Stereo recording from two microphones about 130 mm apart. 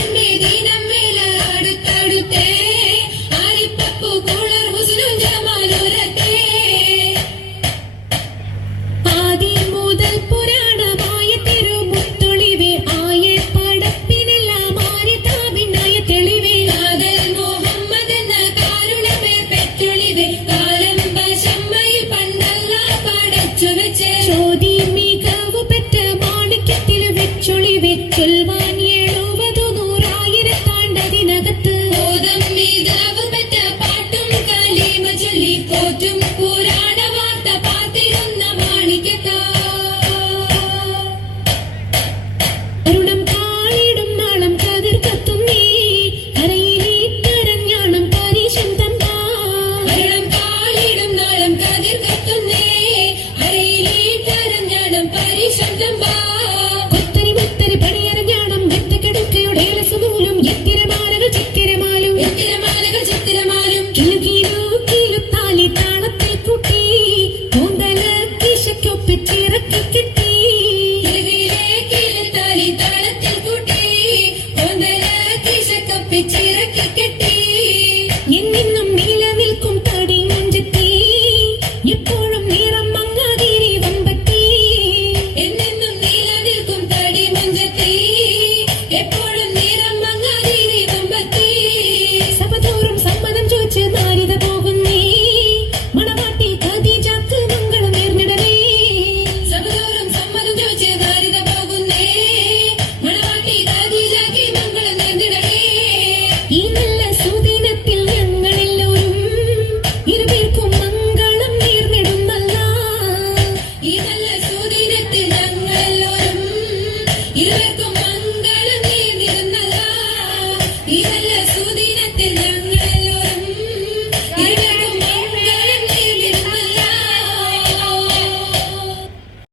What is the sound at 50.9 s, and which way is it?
Child singing, 40° right (ahead or behind).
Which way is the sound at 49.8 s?
50° right (ahead or behind).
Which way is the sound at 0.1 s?
40° right (ahead or behind).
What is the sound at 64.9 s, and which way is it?
Music, 45° right (ahead or behind).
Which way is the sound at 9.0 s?
45° right (ahead or behind).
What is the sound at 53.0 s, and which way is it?
Music, 45° right (ahead or behind).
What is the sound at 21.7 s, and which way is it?
Music, 45° right (ahead or behind).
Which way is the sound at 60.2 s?
45° right (ahead or behind).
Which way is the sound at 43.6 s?
45° right (ahead or behind).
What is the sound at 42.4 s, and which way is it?
Music, 45° right (ahead or behind).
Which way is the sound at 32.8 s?
40° right (ahead or behind).